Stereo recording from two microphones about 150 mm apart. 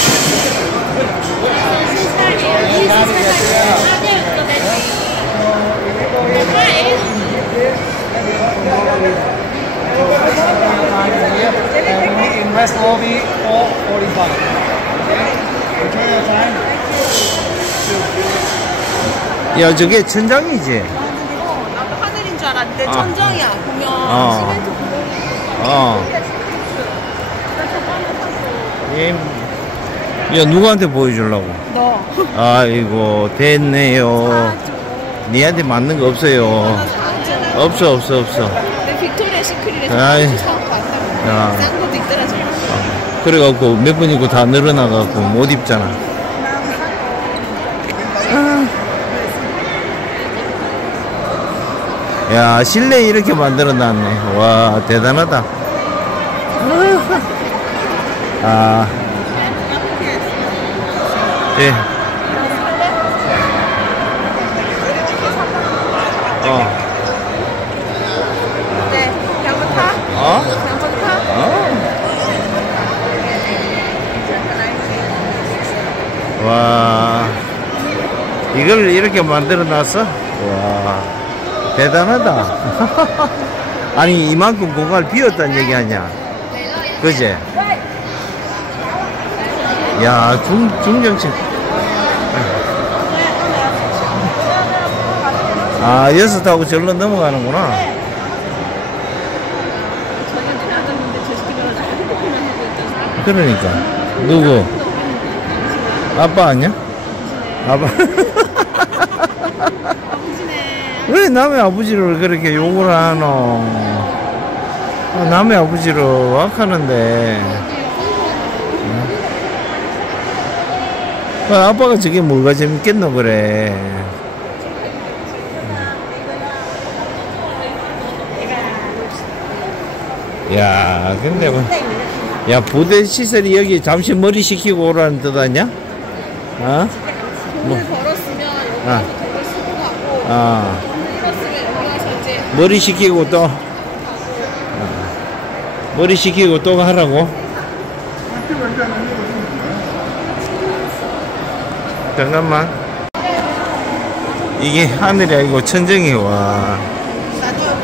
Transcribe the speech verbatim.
Invest all the all forty-five. Okay? Enjoy your time. 야, 저게 천장이지? 어, 나도 하늘인 줄 알았는데 아. 천장이야. 보면 어. 시멘트 구멍이. 어. 야, 누구한테 보여주려고? 너. 아이고, 됐네요. 니한테 맞는 거 없어요. 없어, 없어, 없어. 근데 빅토리아 시크릿에서 사고 왔다고. 싼 것도 있더라, 저. 아, 그래갖고 몇 번 입고 다 늘어나갖고 못 입잖아. 아. 야, 실내 이렇게 만들어 놨네. 와, 대단하다. 아. 예. 어. 네, 양부 타? 어? 양부 타? 어. 와. 이걸 이렇게 만들어 놨어? 와. 대단하다. 아니, 이만큼 공간을 비웠다는 얘기 아니야? 그지? 야, 중, 중정층. 아, 여기서 타고 절로 넘어가는구나. 그러니까. 누구? 아빠 아니야? 아빠. 왜 남의 아버지를 그렇게 욕을 하노? 남의 아버지를 악하는데. 아빠가 저게 뭐가 재밌겠노, 그래. 야, 근데 뭐, 야, 부대 시설이 여기 잠시 머리 식히고 오라는 뜻 아니야? 어? 뭐. 걸었으면 여기 와서 돈을 쓰고 가고, 아. 돈을 잃었으면 여기 와서 이제. 머리 식히고 또, 어. 머리 식히고 또 하라고? 잠깐만. 이게 하늘이 아니고 천정이 와.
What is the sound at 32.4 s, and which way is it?
Speech, centre (ahead or behind).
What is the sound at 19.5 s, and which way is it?
A man's voice, 35° left (ahead or behind).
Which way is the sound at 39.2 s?
60° left (ahead or behind).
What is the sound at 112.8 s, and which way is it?
Speech, 15° left (ahead or behind).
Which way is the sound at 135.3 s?
35° left (ahead or behind).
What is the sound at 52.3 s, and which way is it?
A man's voice, 15° left (ahead or behind).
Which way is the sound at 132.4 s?
30° left (ahead or behind).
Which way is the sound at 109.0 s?
25° left (ahead or behind).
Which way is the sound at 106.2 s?
30° left (ahead or behind).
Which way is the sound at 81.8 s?
25° left (ahead or behind).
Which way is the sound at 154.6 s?
5° left (ahead or behind).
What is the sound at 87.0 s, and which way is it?
Speech, 25° left (ahead or behind).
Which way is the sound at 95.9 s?
20° left (ahead or behind).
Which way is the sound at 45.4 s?
25° left (ahead or behind).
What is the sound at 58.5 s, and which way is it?
Speech, 20° left (ahead or behind).